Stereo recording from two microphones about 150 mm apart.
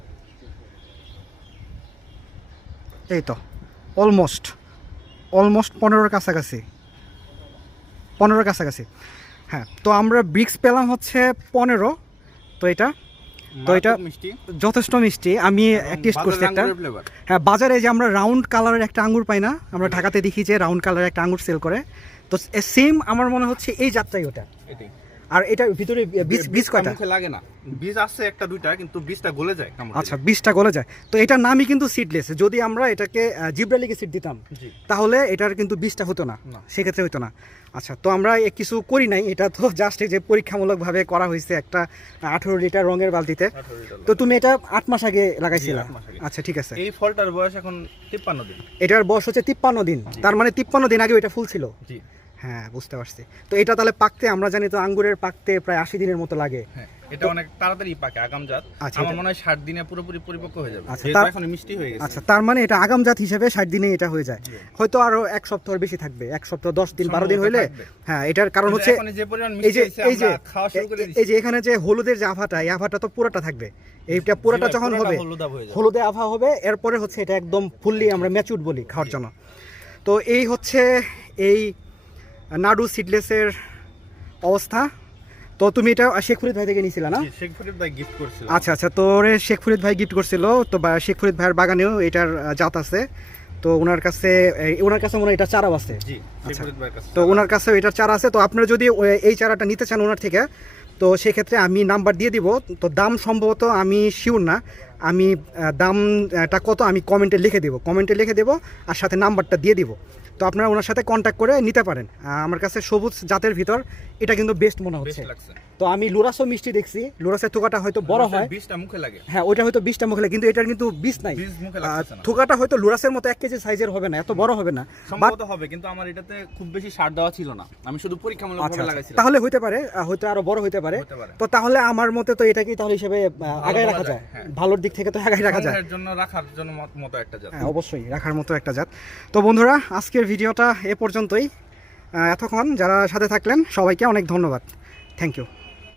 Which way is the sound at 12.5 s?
10° left (ahead or behind).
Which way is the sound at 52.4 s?
5° left (ahead or behind).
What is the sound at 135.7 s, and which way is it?
A man's voice, 90° left.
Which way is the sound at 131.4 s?
10° left (ahead or behind).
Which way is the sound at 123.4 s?
25° left (ahead or behind).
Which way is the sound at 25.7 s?
35° left (ahead or behind).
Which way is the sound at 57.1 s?
90° left.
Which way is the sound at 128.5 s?
15° left (ahead or behind).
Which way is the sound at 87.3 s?
70° left (ahead or behind).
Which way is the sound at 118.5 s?
90° left.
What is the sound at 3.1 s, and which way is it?
A man's voice, centre (ahead or behind).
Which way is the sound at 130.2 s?
30° left (ahead or behind).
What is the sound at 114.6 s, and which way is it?
Speech, 25° left (ahead or behind).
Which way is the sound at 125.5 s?
90° left.